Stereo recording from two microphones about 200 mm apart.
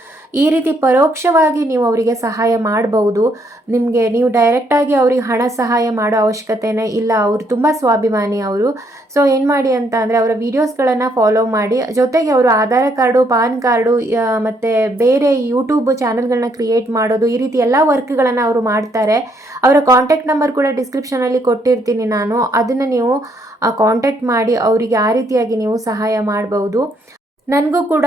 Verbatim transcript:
ಈ ರೀತಿ ಪರೋಕ್ಷವಾಗಿ ನೀವು ಅವರಿಗೆ ಸಹಾಯ ಮಾಡಬಹುದು. ನಿಮಗೆ ನೀವು ಡೈರೆಕ್ಟಾಗಿ ಅವ್ರಿಗೆ ಹಣ ಸಹಾಯ ಮಾಡೋ ಅವಶ್ಯಕತೆನೇ ಇಲ್ಲ. ಅವರು ತುಂಬ ಸ್ವಾಭಿಮಾನಿ ಅವರು. ಸೊ ಏನು ಮಾಡಿ ಅಂತ ಅಂದರೆ ಅವರ ವೀಡಿಯೋಸ್ಗಳನ್ನು ಫಾಲೋ ಮಾಡಿ, ಜೊತೆಗೆ ಅವರು ಆಧಾರ್ ಕಾರ್ಡು, ಪಾನ್ ಕಾರ್ಡು ಮತ್ತು ಬೇರೆ ಯೂಟ್ಯೂಬ್ ಚಾನಲ್ಗಳನ್ನ ಕ್ರಿಯೇಟ್ ಮಾಡೋದು, ಈ ರೀತಿ ಎಲ್ಲ ವರ್ಕ್ಗಳನ್ನು ಅವರು ಮಾಡ್ತಾರೆ. ಅವರ ಕಾಂಟ್ಯಾಕ್ಟ್ ನಂಬರ್ ಕೂಡ ಡಿಸ್ಕ್ರಿಪ್ಷನಲ್ಲಿ ಕೊಟ್ಟಿರ್ತೀನಿ ನಾನು. ಅದನ್ನು ನೀವು ಕಾಂಟ್ಯಾಕ್ಟ್ ಮಾಡಿ ಅವರಿಗೆ ಆ ರೀತಿಯಾಗಿ ನೀವು ಸಹಾಯ ಮಾಡಬಹುದು. ನನಗೂ ಕೂಡ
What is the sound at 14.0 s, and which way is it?
Speech, 15° right (ahead or behind).